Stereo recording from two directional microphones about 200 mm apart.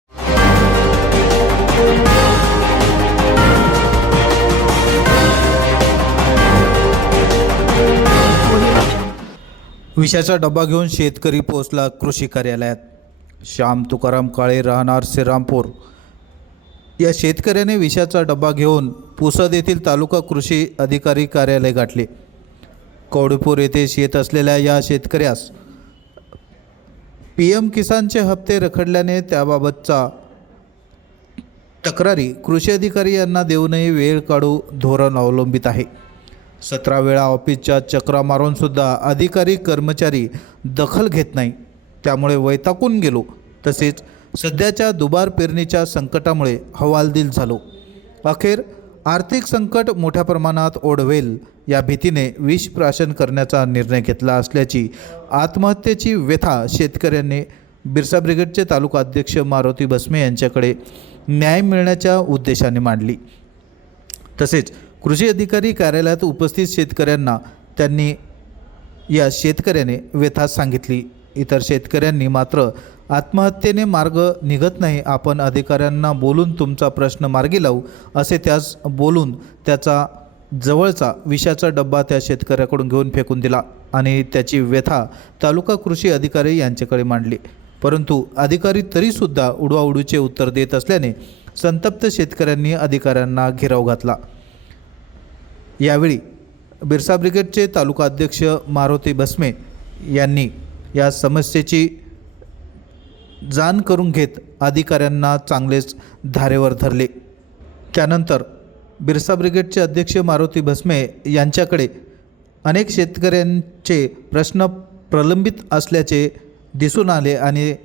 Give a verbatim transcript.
विषाचा डब्बा घेऊन शेतकरी पोहोचला कृषी कार्यालयात. श्याम तुकाराम काळे राहणार श्रीरामपूर या शेतकऱ्याने विषाचा डब्बा घेऊन पुसद येथील तालुका कृषी अधिकारी कार्यालय गाठले. कवडीपूर येथे शेत असलेल्या या शेतकऱ्यास पी एम किसानचे हप्ते रखडल्याने त्याबाबतचा तक्रारी कृषी अधिकारी यांना देऊनही वेळ काढू धोरण अवलंबित आहे. सतरा वेळा ऑफिसच्या चक्रा मारूनसुद्धा अधिकारी कर्मचारी दखल घेत नाही. त्यामुळे वैतागून गेलो. तसेच सध्याच्या दुबार पेरणीच्या संकटामुळे हवालदिल झालो. अखेर आर्थिक संकट मोठ्या प्रमाणात ओढवेल या भीतीने विष प्राशन करण्याचा निर्णय घेतला असल्याची आत्महत्येची व्यथा शेतकऱ्यांनी बिरसा ब्रिगेडचे तालुका अध्यक्ष मारुती भस्मे यांच्याकडे न्याय मिळण्याच्या उद्देशाने मांडली. तसेच कृषी अधिकारी कार्यालयात उपस्थित शेतकऱ्यांना त्यांनी या शेतकऱ्याने व्यथा सांगितली. इतर शेतकऱ्यांनी मात्र आत्महत्येने मार्ग निघत नाही, आपण अधिकाऱ्यांना बोलून तुमचा प्रश्न मार्गी लावू असे त्यास बोलून त्याचा जवळचा विषाचा डब्बा त्या शेतकऱ्याकडून घेऊन फेकून दिला आणि त्याची व्यथा तालुका कृषी अधिकारी यांच्याकडे मांडली. परंतु अधिकारी तरीसुद्धा उडवाउडीचे उत्तर देत असल्याने संतप्त शेतकऱ्यांनी अधिकाऱ्यांना घेराव घातला. यावेळी बिरसा ब्रिगेडचे तालुका अध्यक्ष मारुती भस्मे यांनी या समस्येची जाण करून घेत अधिकाऱ्यांना चांगलेच धारेवर धरले. त्यानंतर बिरसा ब्रिगेडचे अध्यक्ष मारुती भस्मे यांच्याकडे अनेक शेतकऱ्यांचे प्रश्न प्रलंबित असल्याचे दिसून आले आणि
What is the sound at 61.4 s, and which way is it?
A man's voice, 45° right (ahead or behind).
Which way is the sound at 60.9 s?
30° right (ahead or behind).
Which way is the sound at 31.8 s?
45° right (ahead or behind).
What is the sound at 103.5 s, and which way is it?
A man's voice, 45° right (ahead or behind).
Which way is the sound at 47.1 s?
45° right (ahead or behind).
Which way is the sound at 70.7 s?
45° right (ahead or behind).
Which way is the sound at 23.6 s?
45° right (ahead or behind).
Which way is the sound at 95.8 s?
45° right (ahead or behind).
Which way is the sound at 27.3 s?
45° right (ahead or behind).